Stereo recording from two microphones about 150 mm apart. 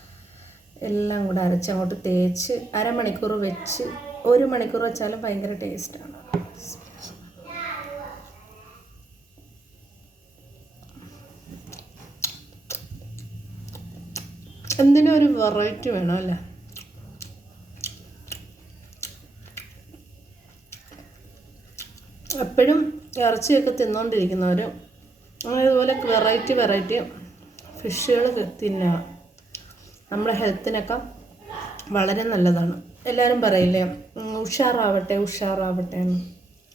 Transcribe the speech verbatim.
എല്ലാം കൂടെ അരച്ചങ്ങോട്ട് തേച്ച് അരമണിക്കൂർ വെച്ച് ഒരു മണിക്കൂർ വെച്ചാലും ഭയങ്കര ടേസ്റ്റാണ്. എന്തിനും ഒരു വെറൈറ്റി വേണം അല്ലേ? എപ്പോഴും ഇറച്ചിയൊക്കെ തിന്നുകൊണ്ടിരിക്കുന്നവർ അതുപോലെ വെറൈറ്റി വെറൈറ്റി ഫിഷുകൾ തിന്നുക. നമ്മുടെ ഹെൽത്തിനൊക്കെ വളരെ നല്ലതാണ്. എല്ലാവരും പറയില്ലേ ഉഷാറാവട്ടെ ഉഷാറാവട്ടെ എന്ന്.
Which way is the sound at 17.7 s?
20° left (ahead or behind).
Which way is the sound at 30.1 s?
20° left (ahead or behind).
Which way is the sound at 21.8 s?
20° left (ahead or behind).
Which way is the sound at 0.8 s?
20° left (ahead or behind).